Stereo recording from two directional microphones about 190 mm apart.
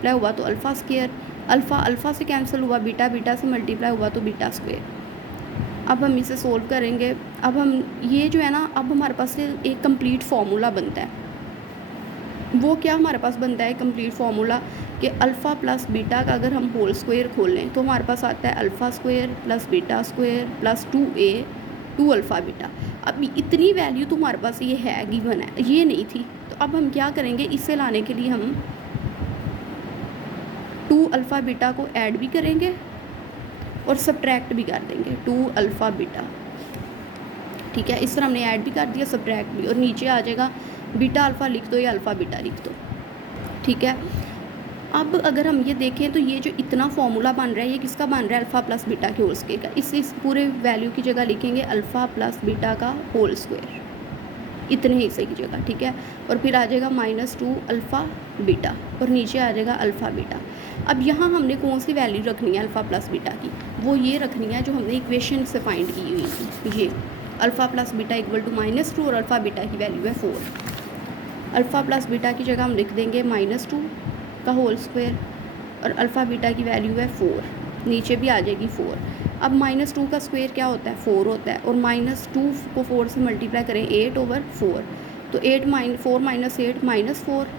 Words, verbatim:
Multiply हुआ तो alpha square, alpha alpha से कैंसिल हुआ, बीटा बीटा से मल्टीप्लाई हुआ तो बीटा स्क्वायर। अब हम इसे सोल्व करेंगे। अब हम ये जो है ना, अब हमारे पास एक कंप्लीट फार्मूला बनता है। वो क्या हमारे पास बनता है कंप्लीट फार्मूला कि अल्फ़ा प्लस बीटा का अगर हम होल स्क्वायर खोल लें तो हमारे पास आता है alpha square plus beta square plus two A to alpha beta. अब इतनी वैल्यू तो हमारे पास ये है, गिवन है, ये नहीं थी। तो अब हम क्या करेंगे, इसे लाने के लिए हम टू अल्फ़ा बीटा को ऐड भी करेंगे और सब्ट्रैक्ट भी कर देंगे, टू अल्फ़ा बीटा। ठीक है, इस तरह हमने ऐड भी कर दिया, सब्ट्रैक्ट भी, और नीचे आ जाएगा बीटा अल्फ़ा लिख दो या अल्फ़ा बीटा लिख दो। ठीक है, अब अगर हम ये देखें तो ये जो इतना फार्मूला बन रहा है ये किसका बन रहा है, अल्फ़ा प्लस बीटा के होल स्क्वायर का। इस इस पूरे वैल्यू की जगह लिखेंगे अल्फ़ा प्लस बीटा का होल स्क्वायर, इतने हिस्से की जगह। ठीक है, और फिर आ जाएगा माइनस टू अल्फ़ा बीटा और नीचे आ जाएगा अल्फ़ा बीटा। अब यहाँ हमने कौन सी वैल्यू रखनी है अल्फ़ा प्लस बीटा की, वो ये रखनी है जो हमने इक्वेशन से फाइंड की हुई थी, ये alpha plus beta equal to minus two और अल्फ़ा बीटा की वैल्यू है फोर। अल्फ़ा प्लस बीटा की जगह हम लिख देंगे माइनस टू का होल स्क्वायर और अल्फ़ा बीटा की वैल्यू है फोर, नीचे भी आ जाएगी फोर। अब माइनस टू का स्क्वायर क्या होता है, फोर होता है, और माइनस टू को फोर से मल्टीप्लाई करें एट ओवर फोर, तो eight mine four minus eight minus four,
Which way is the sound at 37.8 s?
35° right (ahead or behind).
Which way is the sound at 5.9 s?
40° right (ahead or behind).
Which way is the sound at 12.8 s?
40° right (ahead or behind).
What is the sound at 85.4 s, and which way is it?
A woman's voice, 40° right (ahead or behind).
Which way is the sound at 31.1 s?
40° right (ahead or behind).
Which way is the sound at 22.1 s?
40° right (ahead or behind).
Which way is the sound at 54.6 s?
40° right (ahead or behind).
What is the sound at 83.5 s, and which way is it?
A woman's voice, 45° right (ahead or behind).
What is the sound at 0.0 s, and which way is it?
Speech, 40° right (ahead or behind).